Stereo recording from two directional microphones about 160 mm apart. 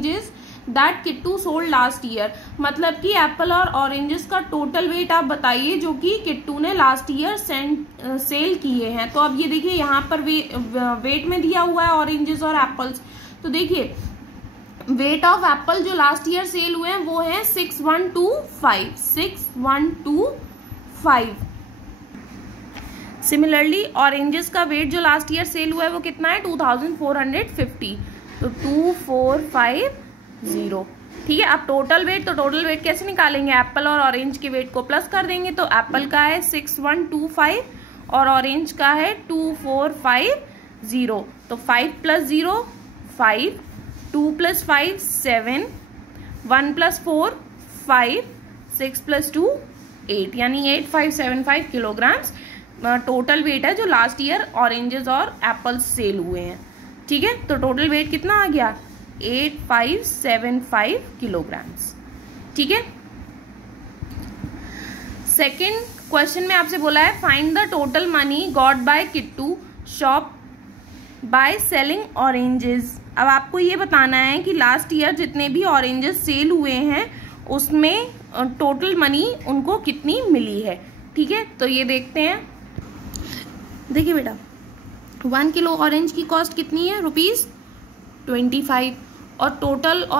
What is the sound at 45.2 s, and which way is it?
A woman's voice, 10° right (ahead or behind).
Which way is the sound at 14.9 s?
15° left (ahead or behind).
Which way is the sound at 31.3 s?
15° right (ahead or behind).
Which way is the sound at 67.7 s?
15° right (ahead or behind).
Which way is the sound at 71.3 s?
15° right (ahead or behind).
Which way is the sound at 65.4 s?
15° right (ahead or behind).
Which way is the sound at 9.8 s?
15° left (ahead or behind).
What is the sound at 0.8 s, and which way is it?
A woman's voice, 20° left (ahead or behind).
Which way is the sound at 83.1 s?
20° right (ahead or behind).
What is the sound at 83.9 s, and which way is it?
A woman's voice, 15° right (ahead or behind).